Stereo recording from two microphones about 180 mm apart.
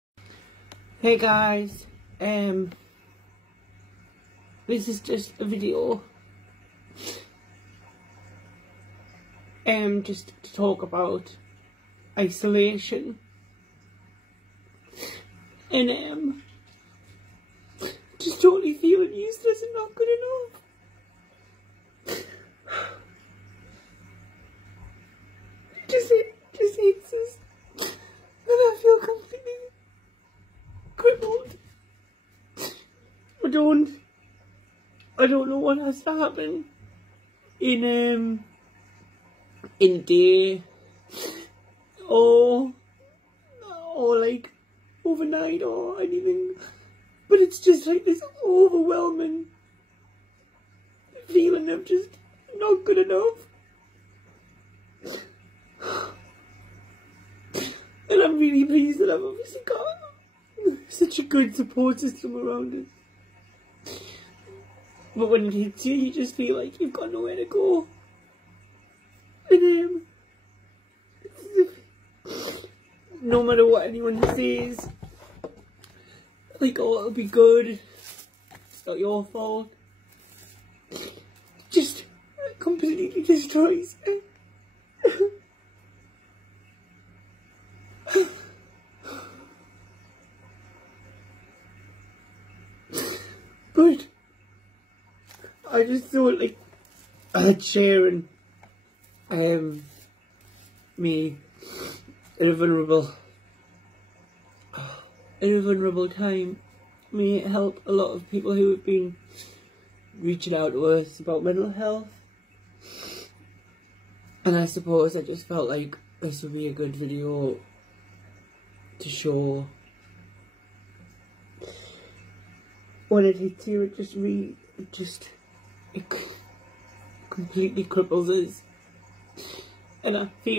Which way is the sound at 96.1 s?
25° right (ahead or behind).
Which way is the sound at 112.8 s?
25° right (ahead or behind).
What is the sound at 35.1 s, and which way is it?
Speech, 20° right (ahead or behind).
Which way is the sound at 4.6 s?
25° right (ahead or behind).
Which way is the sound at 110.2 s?
30° right (ahead or behind).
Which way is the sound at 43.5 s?
25° right (ahead or behind).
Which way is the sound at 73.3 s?
25° right (ahead or behind).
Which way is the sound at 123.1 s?
20° right (ahead or behind).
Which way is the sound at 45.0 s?
30° right (ahead or behind).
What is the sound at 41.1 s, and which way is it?
Sneeze, 25° right (ahead or behind).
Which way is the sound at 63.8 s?
30° right (ahead or behind).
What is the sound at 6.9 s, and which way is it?
Dog, 30° right (ahead or behind).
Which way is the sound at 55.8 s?
25° right (ahead or behind).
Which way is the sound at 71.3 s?
20° right (ahead or behind).